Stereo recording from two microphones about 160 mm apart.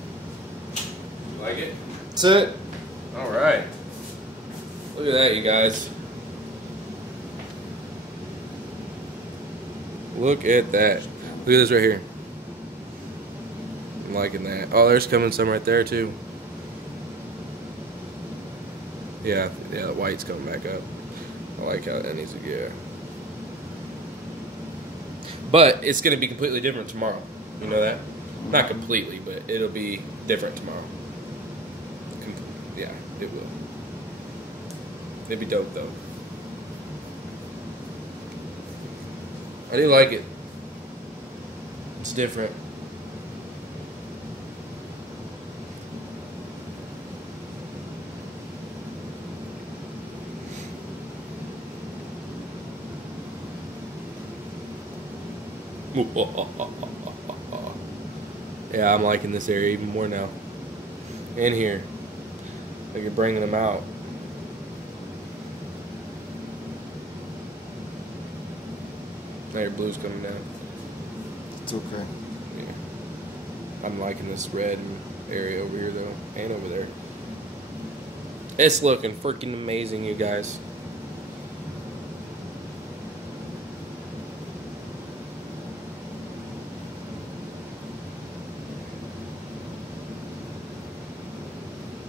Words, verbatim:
You like it? That's it. All right. Look at that, you guys. Look at that. Look at this right here. I'm liking that. Oh, there's coming some right there too. Yeah, yeah, the white's coming back up. I like how that needs to go. But it's going to be completely different tomorrow. You know that? Not completely, but it'll be different tomorrow. Com yeah, it will. It'd be dope though. I do like it. It's different. Yeah, I'm liking this area even more now. In here. Like you're bringing them out. Now your blue's coming down. It's okay. Yeah. I'm liking this red area over here though. And over there. It's looking freaking amazing, you guys.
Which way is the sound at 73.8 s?
50° right (ahead or behind).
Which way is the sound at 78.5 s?
45° right (ahead or behind).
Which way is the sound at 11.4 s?
70° right (ahead or behind).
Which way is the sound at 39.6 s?
70° right (ahead or behind).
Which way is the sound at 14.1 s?
70° right (ahead or behind).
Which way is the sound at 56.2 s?
50° right (ahead or behind).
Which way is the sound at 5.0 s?
35° right (ahead or behind).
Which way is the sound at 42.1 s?
50° right (ahead or behind).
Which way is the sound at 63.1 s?
50° right (ahead or behind).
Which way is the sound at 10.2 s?
50° right (ahead or behind).